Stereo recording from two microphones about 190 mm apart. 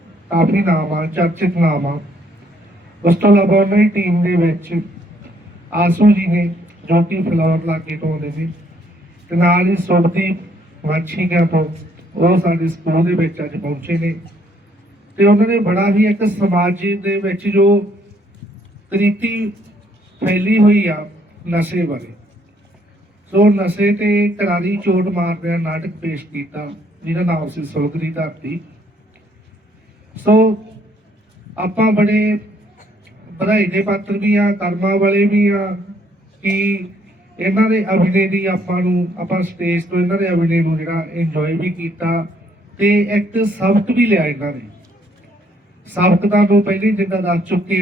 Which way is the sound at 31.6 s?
60° right (ahead or behind).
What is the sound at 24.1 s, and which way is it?
A man's voice, 60° right (ahead or behind).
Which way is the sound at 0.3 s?
55° right (ahead or behind).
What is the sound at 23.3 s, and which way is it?
Speech, 55° right (ahead or behind).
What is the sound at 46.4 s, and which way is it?
A man's voice, 55° right (ahead or behind).